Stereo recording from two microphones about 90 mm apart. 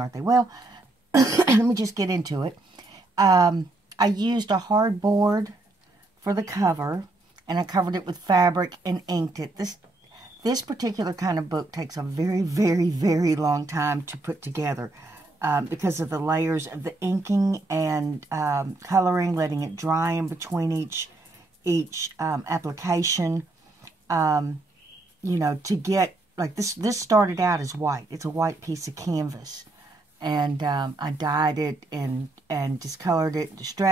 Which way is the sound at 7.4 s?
50° right (ahead or behind).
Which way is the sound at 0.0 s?
35° right (ahead or behind).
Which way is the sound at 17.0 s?
30° right (ahead or behind).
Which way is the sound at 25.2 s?
35° right (ahead or behind).